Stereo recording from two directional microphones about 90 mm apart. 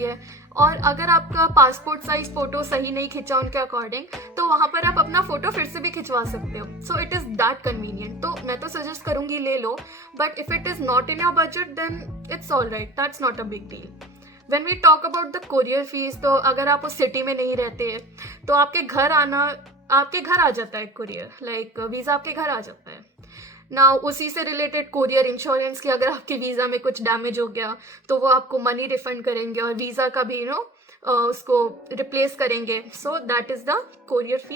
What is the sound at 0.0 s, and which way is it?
Speech, 35° right (ahead or behind).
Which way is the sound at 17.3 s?
35° right (ahead or behind).